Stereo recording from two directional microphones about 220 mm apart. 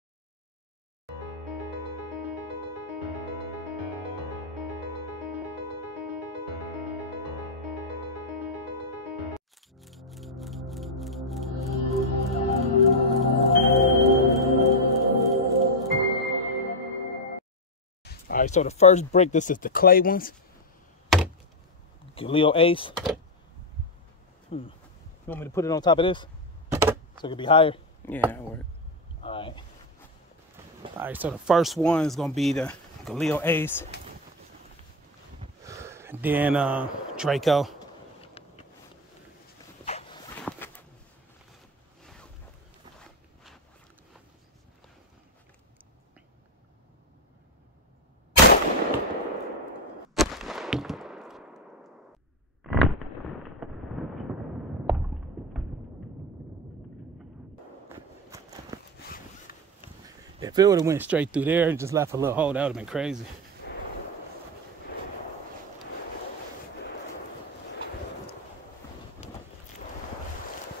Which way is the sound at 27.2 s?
20° left (ahead or behind).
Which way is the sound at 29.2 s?
25° left (ahead or behind).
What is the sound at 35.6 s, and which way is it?
Speech, 15° right (ahead or behind).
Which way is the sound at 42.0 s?
Centre (ahead or behind).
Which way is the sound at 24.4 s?
25° left (ahead or behind).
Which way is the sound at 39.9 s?
25° left (ahead or behind).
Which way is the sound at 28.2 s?
10° left (ahead or behind).